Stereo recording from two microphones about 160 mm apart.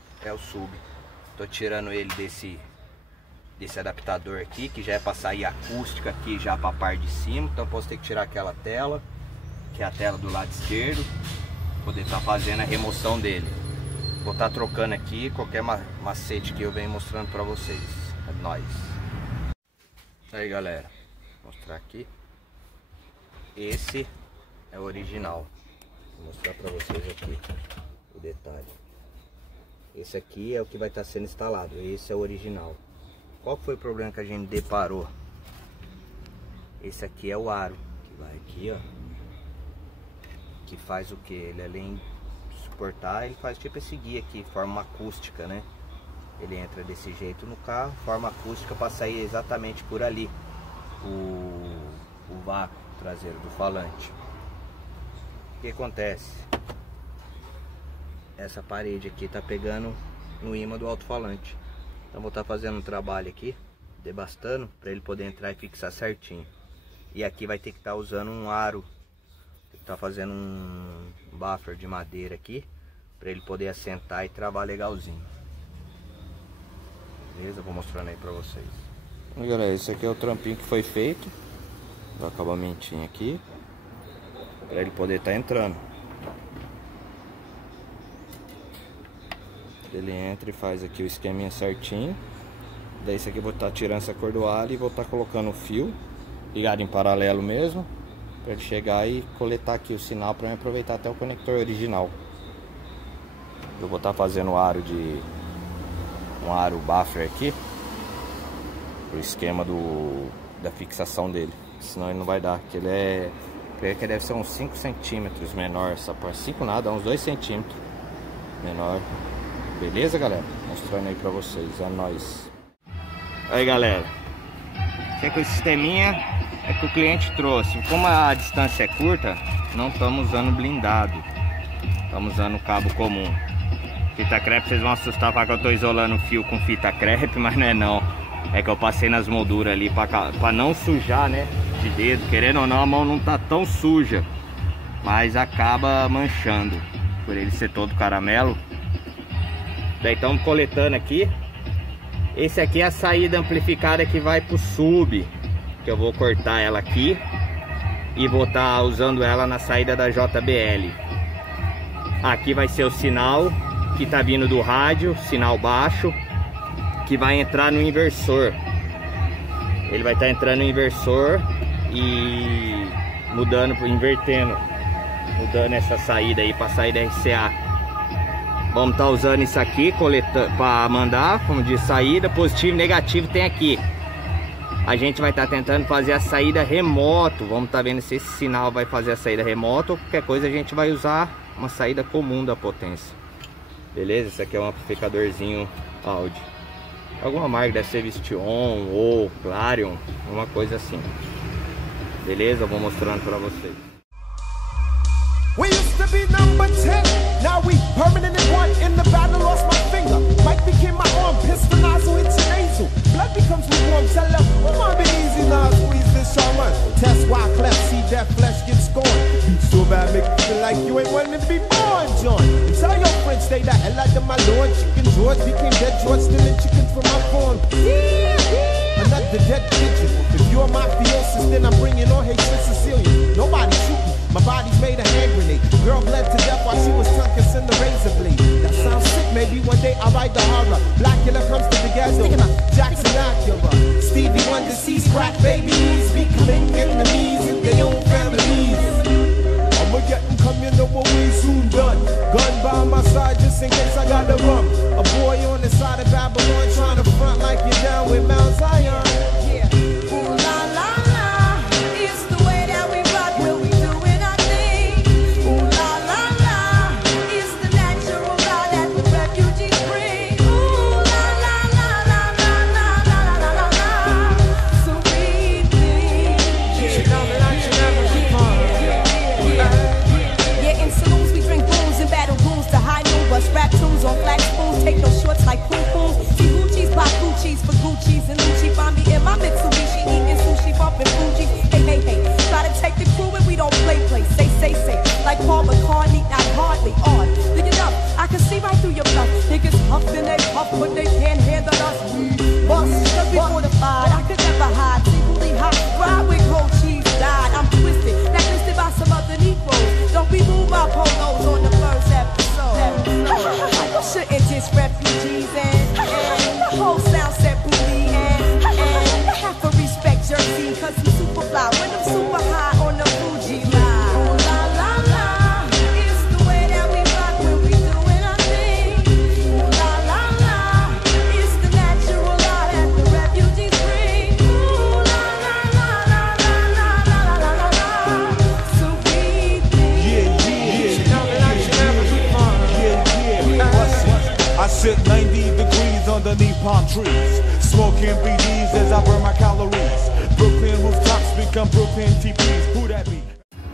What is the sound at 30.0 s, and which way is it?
Speech, 25° left (ahead or behind).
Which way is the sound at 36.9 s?
15° left (ahead or behind).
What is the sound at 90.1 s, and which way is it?
Speech, 45° right (ahead or behind).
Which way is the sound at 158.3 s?
5° right (ahead or behind).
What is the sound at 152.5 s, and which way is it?
Speech, 15° right (ahead or behind).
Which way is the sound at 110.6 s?
15° right (ahead or behind).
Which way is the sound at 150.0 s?
10° right (ahead or behind).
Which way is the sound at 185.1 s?
5° right (ahead or behind).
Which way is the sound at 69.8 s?
15° left (ahead or behind).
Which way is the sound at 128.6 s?
30° right (ahead or behind).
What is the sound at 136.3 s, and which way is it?
Speech, 25° right (ahead or behind).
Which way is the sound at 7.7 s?
20° right (ahead or behind).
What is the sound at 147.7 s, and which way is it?
Speech, 5° left (ahead or behind).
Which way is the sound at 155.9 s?
5° right (ahead or behind).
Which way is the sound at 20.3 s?
Centre (ahead or behind).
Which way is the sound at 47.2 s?
20° left (ahead or behind).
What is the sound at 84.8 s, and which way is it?
Speech, 55° right (ahead or behind).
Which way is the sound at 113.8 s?
15° right (ahead or behind).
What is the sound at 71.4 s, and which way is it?
Speech, 5° left (ahead or behind).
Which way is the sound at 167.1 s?
5° right (ahead or behind).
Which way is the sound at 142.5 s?
Centre (ahead or behind).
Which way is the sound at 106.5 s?
15° right (ahead or behind).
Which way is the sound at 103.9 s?
25° right (ahead or behind).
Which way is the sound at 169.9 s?
25° right (ahead or behind).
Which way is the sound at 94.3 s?
40° right (ahead or behind).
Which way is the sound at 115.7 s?
25° right (ahead or behind).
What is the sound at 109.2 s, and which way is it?
Speech, 20° right (ahead or behind).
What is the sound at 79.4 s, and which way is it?
Speech, 30° right (ahead or behind).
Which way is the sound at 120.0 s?
20° right (ahead or behind).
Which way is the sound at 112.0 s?
25° right (ahead or behind).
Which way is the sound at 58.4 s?
10° left (ahead or behind).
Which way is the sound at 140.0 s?
20° right (ahead or behind).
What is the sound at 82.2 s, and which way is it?
Speech, 35° right (ahead or behind).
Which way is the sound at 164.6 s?
5° right (ahead or behind).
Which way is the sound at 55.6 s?
20° left (ahead or behind).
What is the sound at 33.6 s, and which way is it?
Speech, 20° left (ahead or behind).